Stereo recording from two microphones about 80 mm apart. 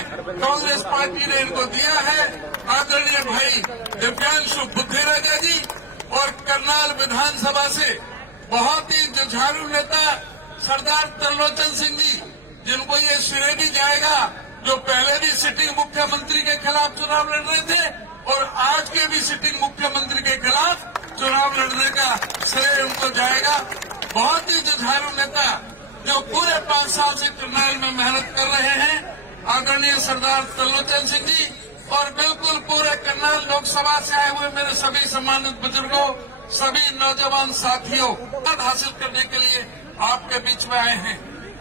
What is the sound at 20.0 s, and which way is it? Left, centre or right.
A man's voice, right.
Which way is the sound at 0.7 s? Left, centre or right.
Right.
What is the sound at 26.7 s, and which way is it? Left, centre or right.
A man's voice, right.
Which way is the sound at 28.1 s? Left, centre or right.
Right.